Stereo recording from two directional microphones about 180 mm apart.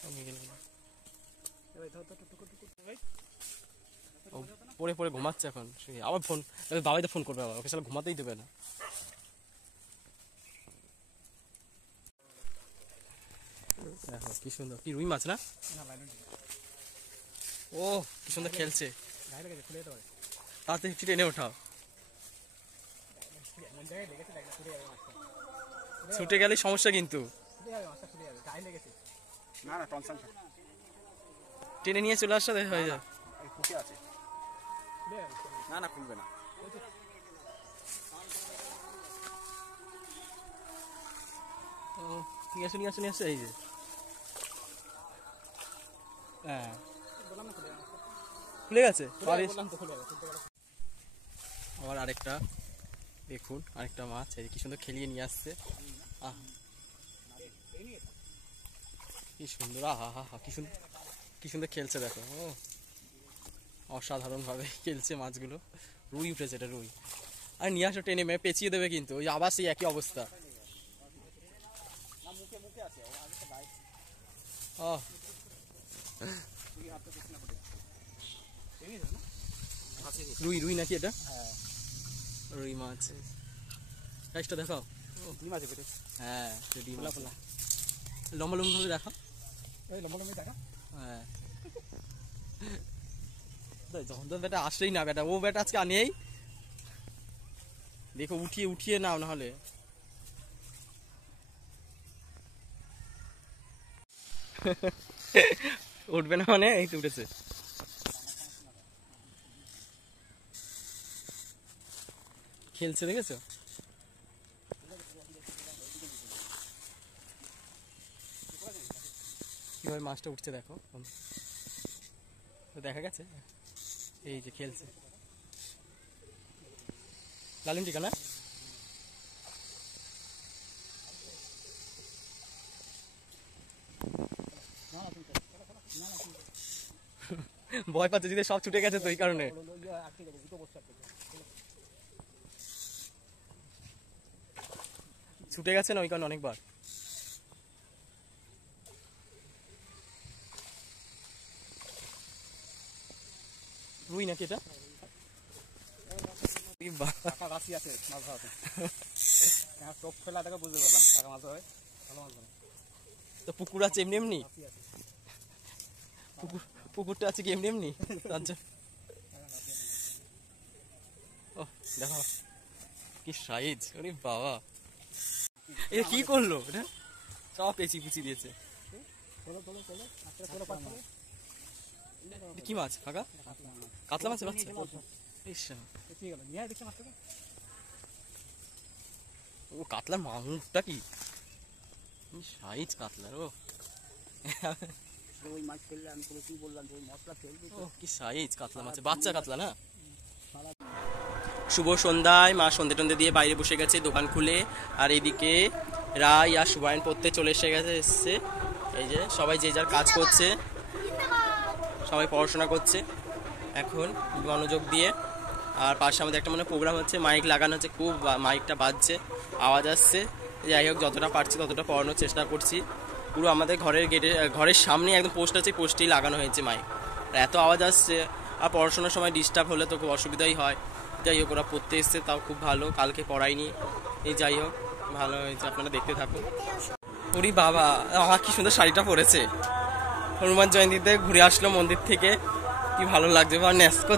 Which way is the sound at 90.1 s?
25° right (ahead or behind).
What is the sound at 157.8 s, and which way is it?
Speech, 20° left (ahead or behind).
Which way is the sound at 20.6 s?
10° left (ahead or behind).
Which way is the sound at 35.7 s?
20° left (ahead or behind).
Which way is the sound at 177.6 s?
10° right (ahead or behind).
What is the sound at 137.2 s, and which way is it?
Speech, 5° left (ahead or behind).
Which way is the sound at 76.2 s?
15° left (ahead or behind).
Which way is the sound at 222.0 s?
10° left (ahead or behind).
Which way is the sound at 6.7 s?
30° left (ahead or behind).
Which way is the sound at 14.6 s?
10° left (ahead or behind).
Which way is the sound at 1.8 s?
15° left (ahead or behind).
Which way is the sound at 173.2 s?
5° left (ahead or behind).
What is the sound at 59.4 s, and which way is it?
Speech, centre (ahead or behind).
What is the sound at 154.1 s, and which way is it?
Speech, 15° left (ahead or behind).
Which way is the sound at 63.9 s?
Centre (ahead or behind).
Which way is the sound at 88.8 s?
Centre (ahead or behind).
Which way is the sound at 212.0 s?
5° left (ahead or behind).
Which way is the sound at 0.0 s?
Centre (ahead or behind).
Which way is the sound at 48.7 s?
Centre (ahead or behind).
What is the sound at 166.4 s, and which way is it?
Speech, centre (ahead or behind).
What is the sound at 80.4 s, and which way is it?
Speech, 10° left (ahead or behind).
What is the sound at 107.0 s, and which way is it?
Speech, centre (ahead or behind).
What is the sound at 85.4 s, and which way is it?
Speech, 20° right (ahead or behind).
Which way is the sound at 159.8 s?
25° left (ahead or behind).